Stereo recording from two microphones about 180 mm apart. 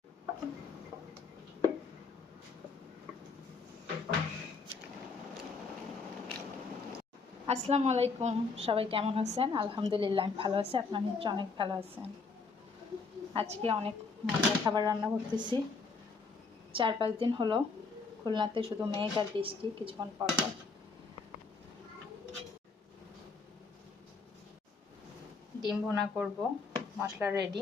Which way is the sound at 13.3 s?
30° right (ahead or behind).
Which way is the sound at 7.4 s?
35° right (ahead or behind).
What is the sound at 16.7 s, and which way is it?
A woman's voice, 30° right (ahead or behind).